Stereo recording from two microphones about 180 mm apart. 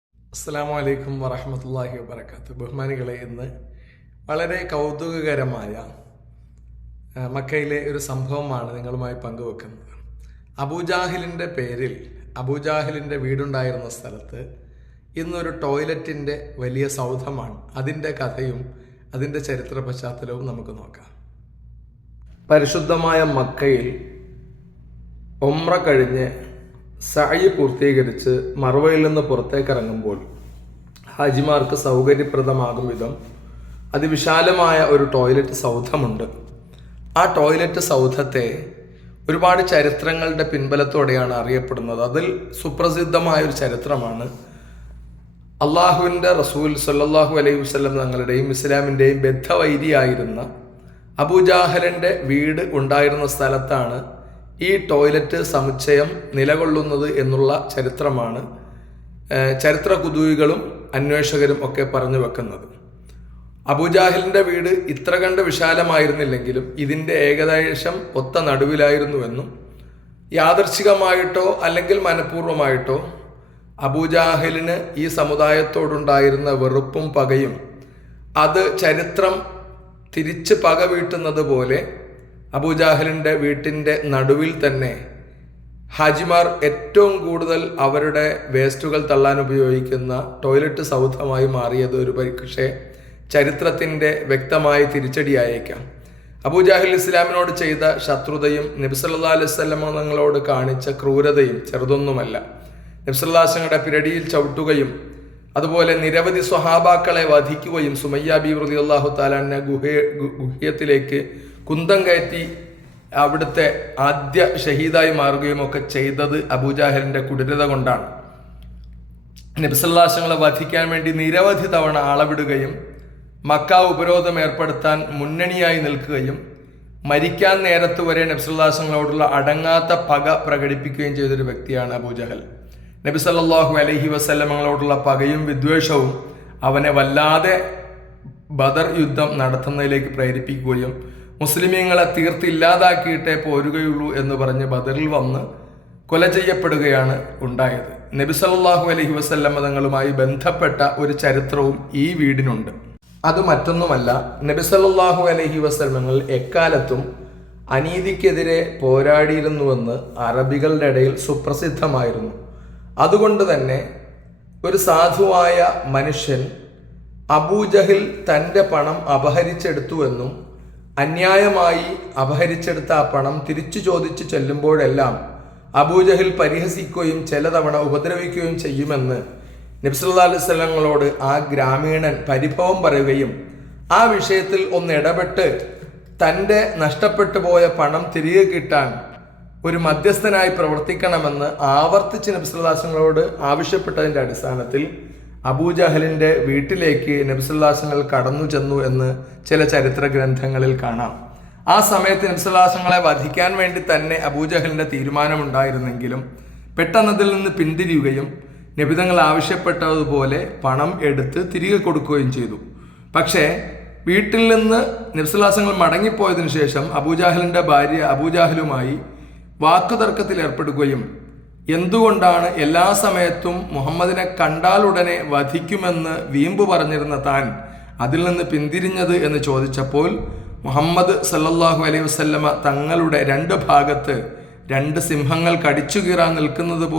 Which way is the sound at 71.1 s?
Centre (ahead or behind).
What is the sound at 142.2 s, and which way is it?
A man's voice, 5° left (ahead or behind).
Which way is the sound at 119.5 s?
5° left (ahead or behind).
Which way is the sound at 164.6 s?
Centre (ahead or behind).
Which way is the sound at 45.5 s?
5° left (ahead or behind).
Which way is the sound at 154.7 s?
Centre (ahead or behind).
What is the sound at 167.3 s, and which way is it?
A man's voice, 5° right (ahead or behind).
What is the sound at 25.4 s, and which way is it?
A man's voice, 5° left (ahead or behind).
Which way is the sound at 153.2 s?
20° left (ahead or behind).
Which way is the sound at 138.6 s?
10° left (ahead or behind).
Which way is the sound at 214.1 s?
5° left (ahead or behind).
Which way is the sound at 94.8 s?
Centre (ahead or behind).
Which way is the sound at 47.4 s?
5° left (ahead or behind).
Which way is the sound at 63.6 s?
Centre (ahead or behind).